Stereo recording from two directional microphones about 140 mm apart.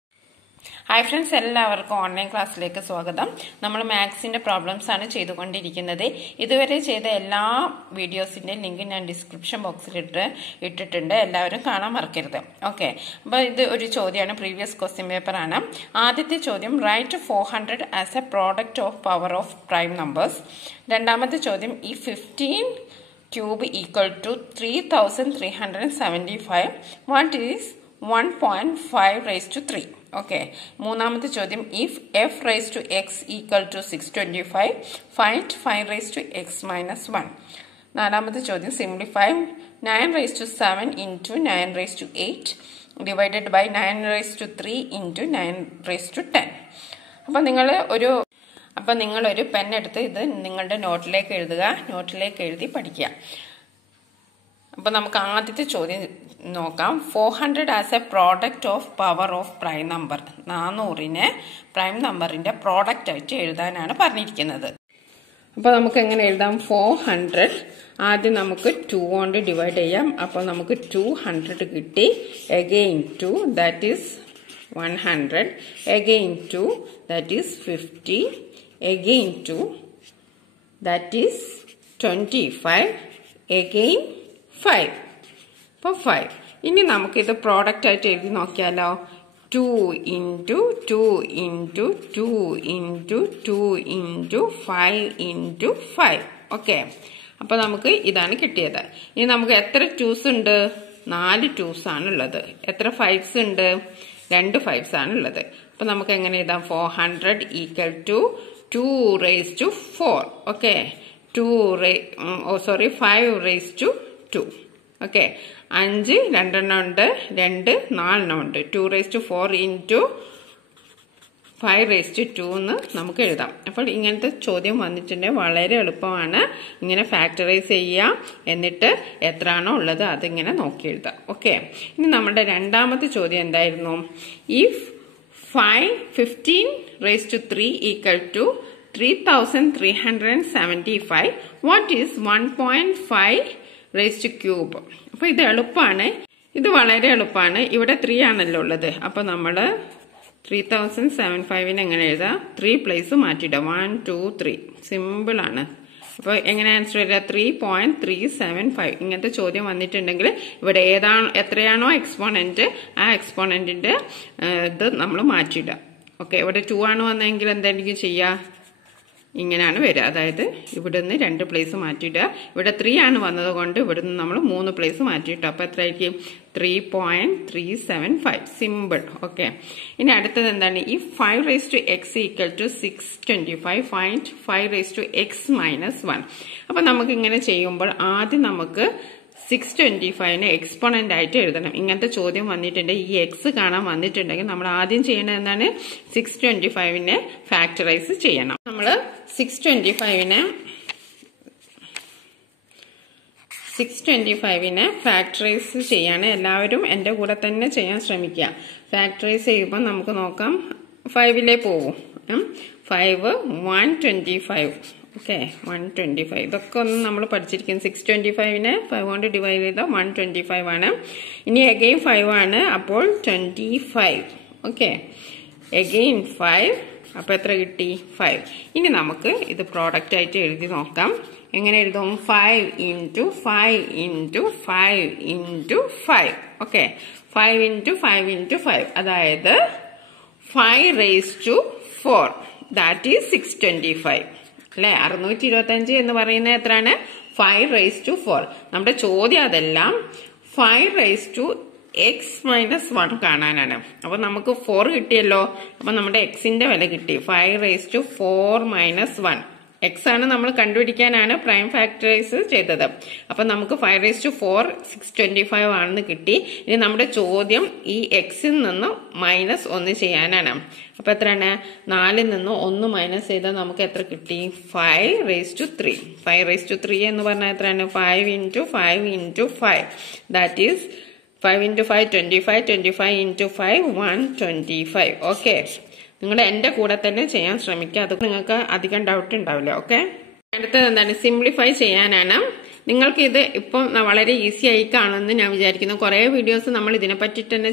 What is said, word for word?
Hi friends, എല്ലാവർക്കും online ക്ലാസ്സിലേക്ക് സ്വാഗതം. നമ്മൾ മാത്സിന്റെ പ്രോബ്ലംസ് ആണ് ചെയ്തുകൊണ്ടിരിക്കുന്നത്. ഇതുവരെ ചെയ്ത എല്ലാ വീഡിയോസിന്റെ ലിങ്ക് ഞാൻ ഡിസ്ക്രിപ്ഷൻ ബോക്സിൽ ഇട്ട് ഇട്ടിട്ടുണ്ട്. എല്ലാവരും കാണാൻ മറക്കരുത്. ഓക്കേ. അപ്പോൾ ഇത് ഒരു ചോദ്യമാണ്, പ്രീവിയസ് ക്വസ്റ്റ്യൻ പേപ്പർ ആണ്. ആദ്യത്തെ ചോദ്യം right four hundred as A product of power of prime numbers. രണ്ടാമത്തെ ചോദ്യം ഈ fifteen cube equal to three thousand three hundred seventy-five. What is one point five raised to three? Okay. മൂന്നാമത്തെ ചോദ്യം if f raised to x equal to six hundred twenty-five, find five raised to x minus one. നാലാമത്തെ ചോദ്യം simplify nine raised to seven into nine raised to eight divided by nine raised to three into nine raised to ten. അപ്പോൾ നിങ്ങൾ ഒരു അപ്പോൾ നിങ്ങൾ ഒരു pen എടുത്ത് ഇത് നിങ്ങളുടെ നോട്ടിലേക്ക് എഴുതുക. നോട്ടിലേക്ക് എഴുതി പഠിക്കുക. അപ്പോൾ നമുക്ക് ആദ്യത്തെ ചോദ്യം നോക്കാം. four hundred as A product of power of prime number. നാനൂറിനെ prime നമ്പറിന്റെ പ്രോഡക്റ്റ് ആയിട്ട് എഴുതാനാണ് പറഞ്ഞിരിക്കുന്നത്. അപ്പോൾ നമുക്ക് എങ്ങനെ എഴുതാം? four hundred ആദ്യം നമുക്ക് two കൊണ്ട് ഡിവൈഡ് ചെയ്യാം. അപ്പോൾ നമുക്ക് two hundred കിട്ടി. Again two, that is one hundred. Again two, that is fifty. Again two, that is twenty-five. Again five. അപ്പോൾ five. ഇനി നമുക്കിത് പ്രോഡക്റ്റ് ആയിട്ട് എഴുതി നോക്കിയാലോ. two into two into two into two into five into five. Okay. അപ്പോൾ നമുക്ക് ഇതാണ് കിട്ടിയത്. ഇനി നമുക്ക് എത്ര ടൂസ് ഉണ്ട്? നാല് ടൂസ് ആണുള്ളത്. എത്ര ഫൈവ്സ് ഉണ്ട്? രണ്ട് ഫൈവ്സ് ആണുള്ളത്. അപ്പോൾ നമുക്ക് എങ്ങനെ എഴുതാം? four hundred equal to two raised to four. Okay. two oh sorry five raised to two. Okay. അഞ്ച് രണ്ടെണ്ണം ഉണ്ട്, രണ്ട് നാലെണ്ണം ഉണ്ട്. To raise to four into five raise to to എന്ന് നമുക്ക് എഴുതാം. അപ്പോൾ ഇങ്ങനത്തെ ചോദ്യം വന്നിട്ടുണ്ടെങ്കിൽ വളരെ എളുപ്പമാണ്. ഇങ്ങനെ ഫാക്ടറൈസ് ചെയ്യാം. എന്നിട്ട് എത്രയാണോ ഉള്ളത് അതിങ്ങനെ നോക്കി എഴുതാം. ഓക്കെ. ഇനി നമ്മുടെ രണ്ടാമത്തെ ചോദ്യം എന്തായിരുന്നു? If five fifteen raise to three equal to three thousand three hundred seventy five what is one point five raise two cube. അപ്പൊ ഇത് എളുപ്പമാണ്. ഇത് വളരെ എളുപ്പമാണ്. ഇവിടെ ത്രീ ആണല്ലോ ഉള്ളത്. അപ്പൊ നമ്മള് ത്രീ തൗസൻഡ് സെവൻ ഫൈവിന് എങ്ങനെ എഴുതാം? Three place മാറ്റിയിടാം. One two three. Simple ആണ്. അപ്പൊ എങ്ങനെ ആൻസർ വരിക? Three point three seven five. ഇങ്ങനത്തെ ചോദ്യം വന്നിട്ടുണ്ടെങ്കിൽ ഇവിടെ ഏതാണോ എത്രയാണോ എക്സ്പോണന്റ് ആ എക്സ്പോണന്റിന്റെ ഇത് നമ്മൾ മാറ്റിയിടാം. ഓക്കെ. ഇവിടെ ടു ആണ് വന്നെങ്കിൽ എന്തായിരിക്കും ചെയ്യുക? ഇങ്ങനെയാണ് വരിക. അതായത് ഇവിടുന്ന് രണ്ട് പ്ലേസ് മാറ്റിയിടുക. ഇവിടെ ത്രീ ആണ് വന്നത് കൊണ്ട് ഇവിടുന്ന് നമ്മൾ മൂന്ന് പ്ലേസ് മാറ്റിയിട്ടു. അപ്പൊ എത്രയായിരിക്കും? Three point three seven five. Simple. Okay. ഇനി അടുത്തത് എന്താണ്? ഈ five raise to X equal to six twenty five find five raise to X minus one. അപ്പൊ നമുക്ക് ഇങ്ങനെ ചെയ്യുമ്പോൾ ആദ്യം നമുക്ക് സിക്സ് ട്വന്റി ഫൈവിന് എക്സ്പോണന്റ് ആയിട്ട് എഴുതണം. ഇങ്ങനത്തെ ചോദ്യം വന്നിട്ടുണ്ട്, ഈ എക്സ് കാണാൻ വന്നിട്ടുണ്ടെങ്കിൽ നമ്മൾ ആദ്യം ചെയ്യേണ്ടത് എന്താണ്? സിക്സ് ട്വന്റി ഫൈവിനെ ഫാക്ടറൈസ് ചെയ്യണം. നമ്മൾ six twenty ഫൈവിനെ six twenty ഫൈവിനെ factorise ചെയ്യാണ്. എല്ലാവരും എന്റെ കൂടെ തന്നെ ചെയ്യാൻ ശ്രമിക്കുക. ഫാക്ടറൈസ് ചെയ്യുമ്പോൾ നമുക്ക് നോക്കാം. ഫൈവിലേ പോവും. Five one twenty five. Okay. One twenty five ഇതൊക്കെ ഒന്ന് നമ്മൾ പഠിച്ചിരിക്കുന്നത്. സിക്സ് ട്വന്റി ഫൈവിനെ ഫൈവ് കൊണ്ട് ഡിവൈഡ് ചെയ്താൽ വൺ ട്വന്റി ഫൈവ് ആണ്. ഇനി അഗെയിൻ ഫൈവ് ആണ്. അപ്പോൾ twenty five. Okay. Again five. അപ്പൊ എത്ര കിട്ടി? ഫൈവ്. ഇനി നമുക്ക് ഇത് പ്രോഡക്റ്റ് ആയിട്ട് എഴുതി നോക്കാം. എങ്ങനെ എഴുതും? Five into five into five into five. Okay. Five into five into five. അതായത് five raise to four. That is six twenty five. അല്ലെ? അറുന്നൂറ്റി ഇരുപത്തി അഞ്ച് എന്ന് പറയുന്നത് എത്രയാണ്? Five raise to four. നമ്മുടെ ചോദ്യം അതെല്ലാം five raise to X minus one കാണാനാണ്. അപ്പൊ നമുക്ക് ഫോർ കിട്ടിയല്ലോ. അപ്പൊ നമ്മുടെ എക്സിന്റെ വില കിട്ടി. Five raise to four minus one. X ആണ് നമ്മൾ കണ്ടുപിടിക്കാനാണ് പ്രൈം ഫാക്ടറൈസ് ചെയ്തത്. അപ്പൊ നമുക്ക് five raise to four six twenty five ആണെന്ന് കിട്ടി. ഇനി നമ്മുടെ ചോദ്യം ഈ എക്സിൽ നിന്ന് മൈനസ് ഒന്ന് ചെയ്യാനാണ്. അപ്പൊ എത്രയാണ്? നാലിൽ നിന്ന് ഒന്ന് മൈനസ് ചെയ്താൽ നമുക്ക് എത്ര കിട്ടി? Five raise to three. Five raise to three എന്ന് പറഞ്ഞാൽ എത്രയാണ്? Five into five into five. That is five into five twenty five. Twenty five into five one twenty five. Okay. നിങ്ങൾ എന്റെ കൂടെ തന്നെ ചെയ്യാൻ ശ്രമിക്കുക. അത് നിങ്ങൾക്ക് അധികം ഡൗട്ട് ഉണ്ടാവില്ല. ഓക്കെ. അടുത്തത് എന്താണ്? സിംപ്ലിഫൈ ചെയ്യാനാണ്. നിങ്ങൾക്ക് ഇത് ഇപ്പം വളരെ ഈസി ആയി കാണുമെന്ന് ഞാൻ വിചാരിക്കുന്നു. കുറെ വീഡിയോസ് നമ്മൾ ഇതിനെ പറ്റിയിട്ട് തന്നെ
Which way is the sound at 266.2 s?
45° right (ahead or behind).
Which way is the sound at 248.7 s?
10° left (ahead or behind).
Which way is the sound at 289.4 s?
30° left (ahead or behind).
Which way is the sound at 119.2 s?
15° left (ahead or behind).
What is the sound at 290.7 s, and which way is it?
A woman's voice, 40° right (ahead or behind).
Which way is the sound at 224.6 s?
25° left (ahead or behind).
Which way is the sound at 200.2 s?
30° right (ahead or behind).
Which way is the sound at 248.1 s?
30° left (ahead or behind).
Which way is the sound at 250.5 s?
25° left (ahead or behind).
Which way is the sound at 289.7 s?
15° left (ahead or behind).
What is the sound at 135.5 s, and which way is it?
A woman's voice, 15° left (ahead or behind).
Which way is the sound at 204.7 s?
10° left (ahead or behind).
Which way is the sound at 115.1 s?
35° right (ahead or behind).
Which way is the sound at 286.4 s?
40° right (ahead or behind).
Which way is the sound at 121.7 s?
35° right (ahead or behind).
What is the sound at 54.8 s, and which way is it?
A woman's voice, 10° right (ahead or behind).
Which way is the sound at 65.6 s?
15° left (ahead or behind).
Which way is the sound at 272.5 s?
20° left (ahead or behind).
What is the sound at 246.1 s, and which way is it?
Speech, 10° left (ahead or behind).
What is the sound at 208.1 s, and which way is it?
A woman's voice, 30° left (ahead or behind).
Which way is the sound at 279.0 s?
5° left (ahead or behind).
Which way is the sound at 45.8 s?
Centre (ahead or behind).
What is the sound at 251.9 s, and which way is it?
A man's voice, 15° left (ahead or behind).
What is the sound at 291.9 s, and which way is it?
A woman's voice, 10° left (ahead or behind).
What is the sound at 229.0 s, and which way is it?
Speech, 15° left (ahead or behind).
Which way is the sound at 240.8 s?
10° left (ahead or behind).